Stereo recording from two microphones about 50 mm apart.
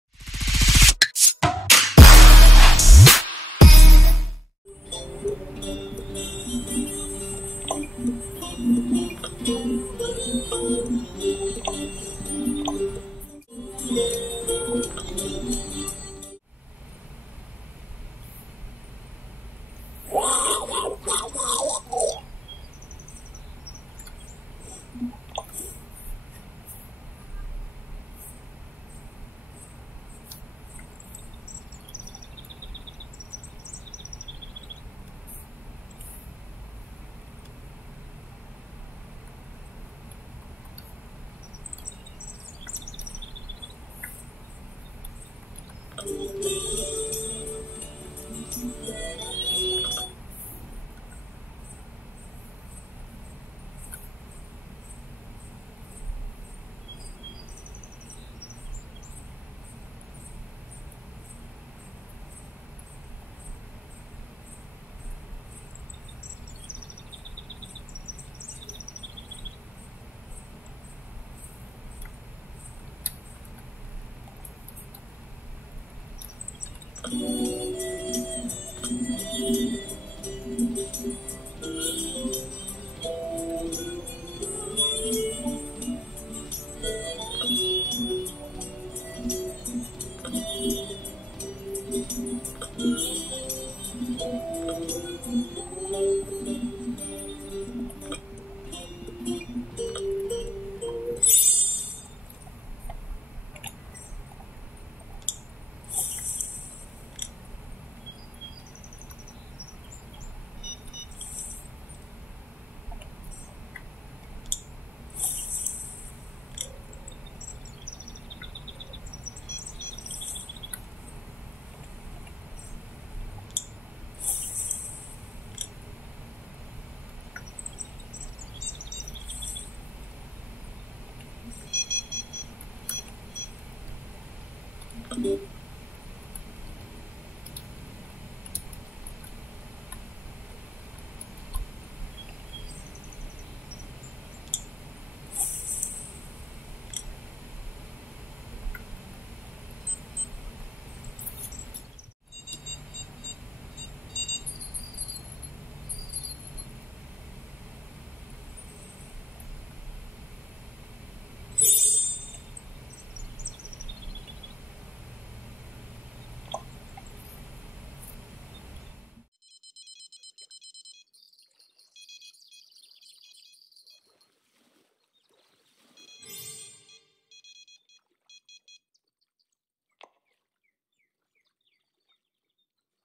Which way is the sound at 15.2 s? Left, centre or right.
Centre.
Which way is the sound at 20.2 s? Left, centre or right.
Left.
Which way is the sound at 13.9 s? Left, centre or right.
Left.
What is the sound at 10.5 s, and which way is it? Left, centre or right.
Music, left.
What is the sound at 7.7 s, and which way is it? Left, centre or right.
Music, centre.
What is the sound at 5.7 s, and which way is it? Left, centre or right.
Music, centre.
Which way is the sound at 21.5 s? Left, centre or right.
Left.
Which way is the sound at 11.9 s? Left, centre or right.
Centre.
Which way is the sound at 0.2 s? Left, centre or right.
Centre.